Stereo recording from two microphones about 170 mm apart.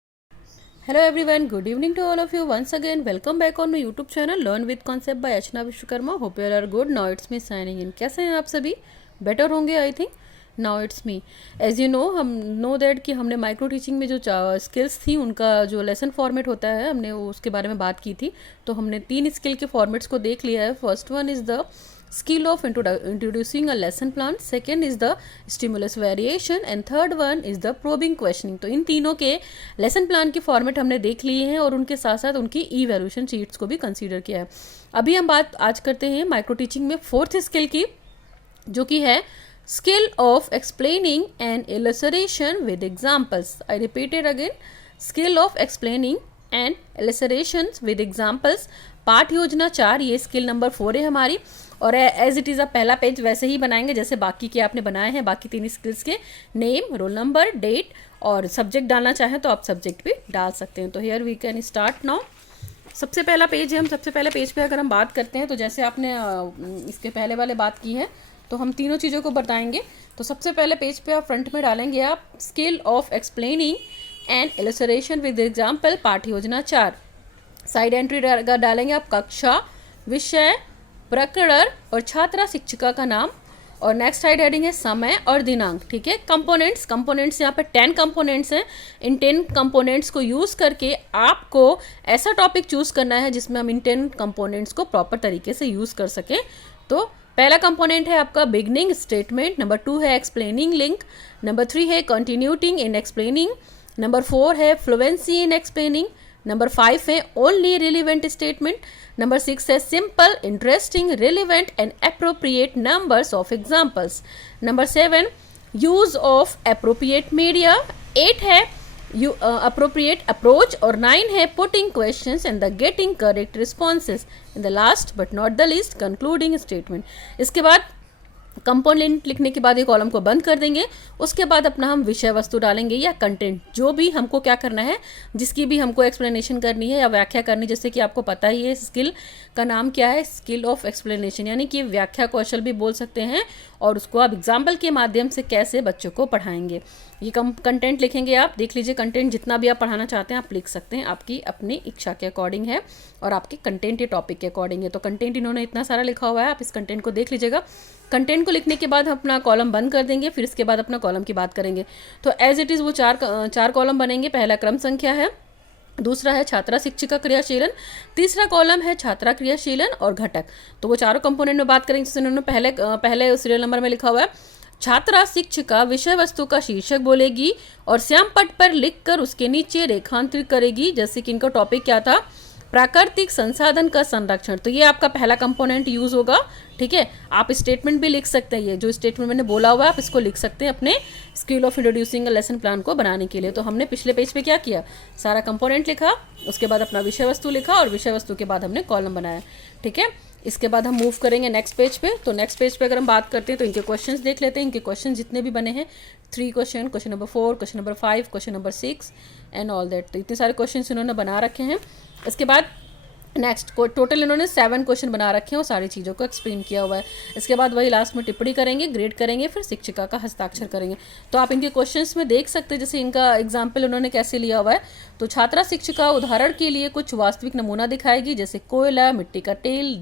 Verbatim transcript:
Hello everyone, good evening to all of you once again. Welcome back on my YouTube channel Learn with Concept by Archana Vishwakarma. Hope you all are good. Now it's me signing in. कैसे हैं आप सभी? Better होंगे I think. Now it's me. As you know हम know that कि हमने micro teaching में जो स्किल्स थी उनका जो लेसन फॉर्मेट होता है हमने उसके बारे में बात की थी. तो हमने तीन स्किल के फॉर्मेट्स को देख लिया है. First one is the skill of introducing a lesson plan, second is the stimulus variation and third one is the probing questioning. तो इन तीनों के लेसन प्लान की फॉर्मेट हमने देख लिए हैं और उनके साथ साथ उनकी इवैल्यूएशन शीट्स को भी कंसीडर किया है. अभी हम बात आज करते हैं माइक्रो टीचिंग में फोर्थ स्किल की, जो कि है skill of explaining and illustration with examples. I repeated again, skill of explaining and illustration with examples. पाठ योजना चार, ये स्किल नंबर फोर है हमारी. और एज इट इज़ अ पहला पेज वैसे ही बनाएंगे जैसे बाकी के आपने बनाए हैं. बाकी तीन स्किल्स के नेम, रोल नंबर, डेट और सब्जेक्ट डालना चाहें तो आप सब्जेक्ट भी डाल सकते हैं. तो here we can start now. सबसे पहला पेज है. हम सबसे पहले पेज पे अगर हम बात करते हैं तो जैसे आपने इसके पहले वाले बात की है तो हम तीनों चीज़ों को बताएंगे. तो सबसे पहले पेज पे आप फ्रंट में डालेंगे आप skill of explaining and illustration with example, पाठ योजना चार. साइड एंट्री डालेंगे आप कक्षा, विषय, प्रकरण और छात्रा शिक्षिका का नाम. और नेक्स्ट साइड हेडिंग है समय और दिनांक. ठीक है. कंपोनेंट्स कंपोनेंट्स यहाँ पे टेन कंपोनेंट्स हैं. इन टेन कंपोनेंट्स को यूज़ करके आपको ऐसा टॉपिक चूज़ करना है जिसमें हम इन टेन कंपोनेंट्स को प्रॉपर तरीके से यूज़ कर सकें. तो पहला कंपोनेंट है आपका बिगनिंग स्टेटमेंट, नंबर टू है एक्सप्लेनिंग लिंक, नंबर थ्री है कंटिन्यूटिंग इन एक्सप्लेनिंग, नंबर फोर है fluency in explaining, number five है only relevant statement, number six है simple, interesting, relevant and appropriate numbers of examples, number seven use of appropriate media, eight है you appropriate approach और nine है putting questions and the getting correct responses in the last but not the least concluding statement. इसके बाद component लिखने के बाद ये column को बंद कर देंगे. उसके बाद अपना हम विषय वस्तु डालेंगे या कंटेंट, जो भी हमको क्या करना है, जिसकी भी हमको एक्सप्लेनेशन करनी है या व्याख्या करनी. जैसे कि आपको पता ही है स्किल का नाम क्या है, स्किल ऑफ एक्सप्लेनेशन, यानी कि व्याख्या कौशल भी बोल सकते हैं. और उसको आप एग्जाम्पल के माध्यम से कैसे बच्चों को पढ़ाएंगे, ये कंटेंट लिखेंगे आप. देख लीजिए कंटेंट जितना भी आप पढ़ाना चाहते हैं आप लिख सकते हैं, आपकी अपनी इच्छा के अकॉर्डिंग है और आपके कंटेंट या टॉपिक के अकॉर्डिंग है. तो कंटेंट इन्होंने इतना सारा लिखा हुआ है, आप इस कंटेंट को देख लीजिएगा. कंटेंट को लिखने के बाद हम अपना कॉलम बंद कर देंगे, फिर इसके बाद अपना कॉलम की बात करेंगे. तो एज इट इज़ वो चार चार कॉलम बनेंगे. पहला क्रम संख्या है, दूसरा है छात्रा शिक्षिका क्रियाशीलन, तीसरा कॉलम है छात्रा क्रियाशीलन और घटक. तो वो चारों कंपोनेंट में बात करेंगे. जैसे उन्होंने पहले पहले सीरियल नंबर में लिखा हुआ है छात्रा शिक्षिका विषय वस्तु का शीर्षक बोलेगी और श्याम पट पर लिखकर उसके नीचे रेखांकित करेगी. जैसे कि इनका टॉपिक क्या था, प्राकृतिक संसाधन का संरक्षण. तो ये आपका पहला कंपोनेंट यूज होगा. ठीक है. आप स्टेटमेंट भी लिख सकते हैं, ये जो स्टेटमेंट मैंने बोला हुआ है आप इसको लिख सकते हैं अपने skill of introducing a lesson plan को बनाने के लिए. तो हमने पिछले पेज पे क्या किया, सारा कंपोनेंट लिखा, उसके बाद अपना विषय वस्तु लिखा और विषय वस्तु के बाद हमने कॉलम बनाया. ठीक है. इसके बाद हम मूव करेंगे नेक्स्ट पेज पे. तो नेक्स्ट पेज पे अगर हम बात करते हैं तो इनके क्वेश्चंस देख लेते हैं. इनके क्वेश्चन जितने भी बने हैं, three question, question number four, question number five, question number six and all that. तो इतने सारे क्वेश्चन इन्होंने बना रखे हैं. इसके बाद नेक्स्ट टोटल इन्होंने सेवन क्वेश्चन बना रखे हैं और सारी चीज़ों को एक्सप्लेन किया हुआ है. इसके बाद वही लास्ट में टिप्पणी करेंगे, ग्रेड करेंगे, फिर शिक्षिका का हस्ताक्षर करेंगे. तो आप इनके क्वेश्चंस में देख सकते हैं जैसे इनका एग्जाम्पल उन्होंने कैसे लिया हुआ है. तो छात्रा शिक्षिका उदाहरण के लिए कुछ वास्तविक नमूना दिखाएगी, जैसे कोयला, मिट्टी का तेल,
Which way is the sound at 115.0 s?
25° left (ahead or behind).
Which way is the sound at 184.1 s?
30° left (ahead or behind).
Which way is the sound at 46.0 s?
30° left (ahead or behind).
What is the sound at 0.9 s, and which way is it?
A woman's voice, 25° left (ahead or behind).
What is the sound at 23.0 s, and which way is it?
A woman's voice, 25° left (ahead or behind).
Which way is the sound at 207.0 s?
25° left (ahead or behind).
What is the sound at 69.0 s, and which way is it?
A woman's voice, 20° left (ahead or behind).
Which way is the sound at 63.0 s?
45° left (ahead or behind).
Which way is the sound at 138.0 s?
30° left (ahead or behind).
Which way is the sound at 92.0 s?
30° left (ahead or behind).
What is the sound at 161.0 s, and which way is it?
A woman's voice, 30° left (ahead or behind).